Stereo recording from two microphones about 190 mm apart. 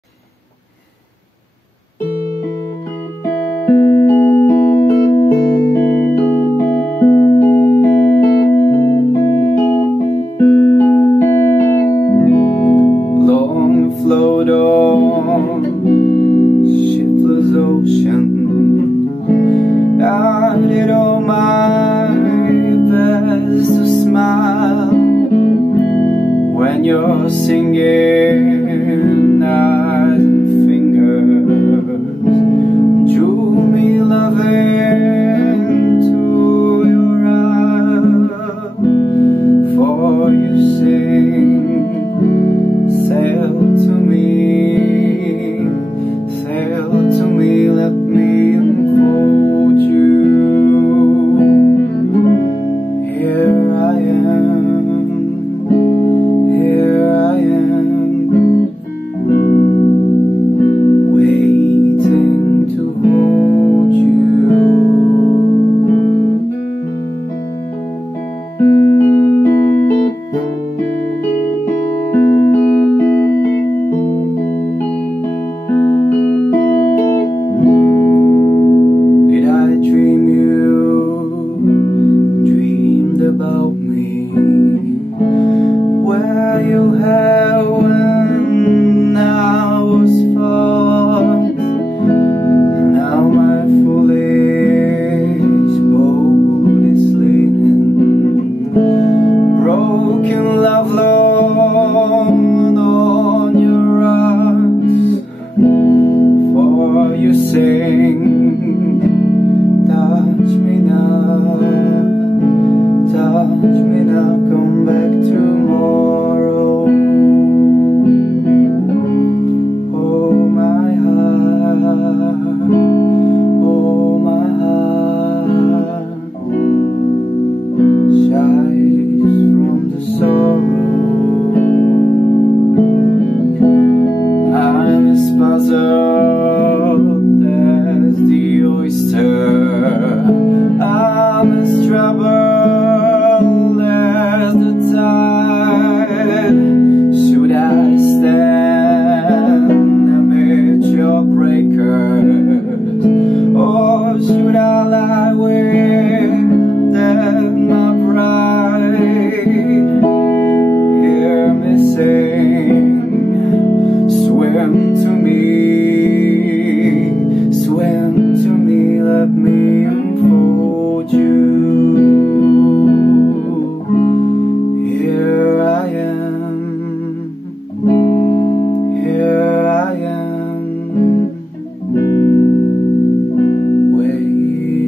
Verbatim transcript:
Float on shipless ocean, I did all my best to smile when you're singing. Eyes and fingers drew me loving to your eyes, for you sing, sail to me, sail to me, let me unfold you. Here I am, here I am, waiting to hold you. About me, where you had when I was far. Now my foolish boat is leaning, broken love alone on your rocks, for you sing, touch me now, touch me now, come back tomorrow. Oh my heart, oh my heart, shines from the sorrow. I'm as puzzled as the oyster, I'm as troubled as the tide. Should I stand amid your breakers, or should I lie with them, my bride? Hear me sing, swim to me, swim to me, let me unfold you. Here I am, here I am, wait.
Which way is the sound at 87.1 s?
10° left (ahead or behind).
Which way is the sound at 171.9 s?
10° left (ahead or behind).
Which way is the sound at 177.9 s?
15° left (ahead or behind).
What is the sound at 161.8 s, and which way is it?
Music, 10° left (ahead or behind).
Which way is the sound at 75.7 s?
10° left (ahead or behind).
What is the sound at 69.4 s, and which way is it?
Music, 10° left (ahead or behind).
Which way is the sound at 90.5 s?
10° left (ahead or behind).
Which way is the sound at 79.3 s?
5° left (ahead or behind).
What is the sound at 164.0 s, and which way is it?
Music, centre (ahead or behind).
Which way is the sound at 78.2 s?
20° left (ahead or behind).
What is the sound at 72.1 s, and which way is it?
Music, 10° left (ahead or behind).